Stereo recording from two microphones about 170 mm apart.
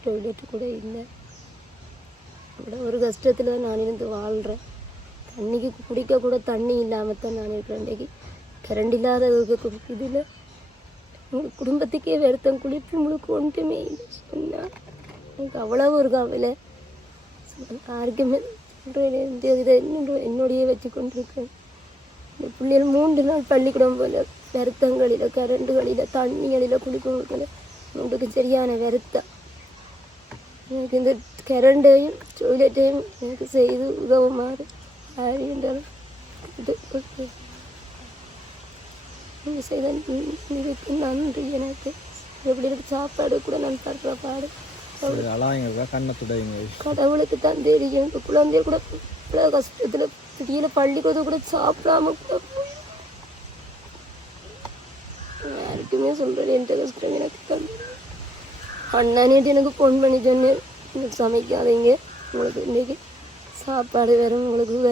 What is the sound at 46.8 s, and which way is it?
Speech, 30° right (ahead or behind).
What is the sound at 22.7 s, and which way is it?
Speech, 15° right (ahead or behind).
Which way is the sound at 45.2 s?
90° left.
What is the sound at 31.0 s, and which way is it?
Speech, 15° right (ahead or behind).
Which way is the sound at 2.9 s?
15° right (ahead or behind).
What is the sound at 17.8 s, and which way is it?
Speech, 15° right (ahead or behind).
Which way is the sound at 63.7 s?
25° right (ahead or behind).